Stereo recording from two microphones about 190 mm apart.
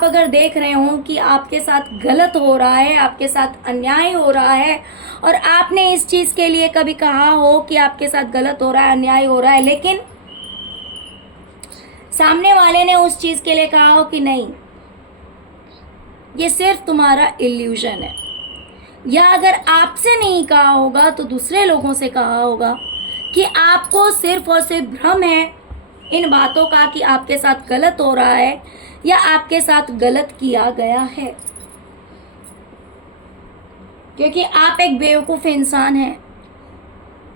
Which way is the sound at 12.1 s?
60° right (ahead or behind).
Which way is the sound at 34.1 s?
60° right (ahead or behind).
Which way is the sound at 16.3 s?
60° right (ahead or behind).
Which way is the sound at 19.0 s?
60° right (ahead or behind).